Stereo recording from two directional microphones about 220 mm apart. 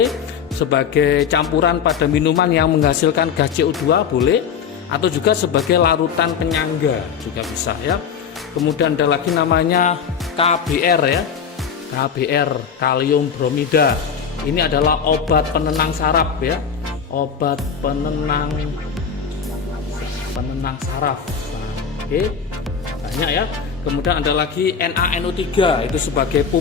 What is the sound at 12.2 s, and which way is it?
A man's voice, 45° left (ahead or behind).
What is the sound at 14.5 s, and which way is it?
A man's voice, 45° left (ahead or behind).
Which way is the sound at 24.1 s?
45° left (ahead or behind).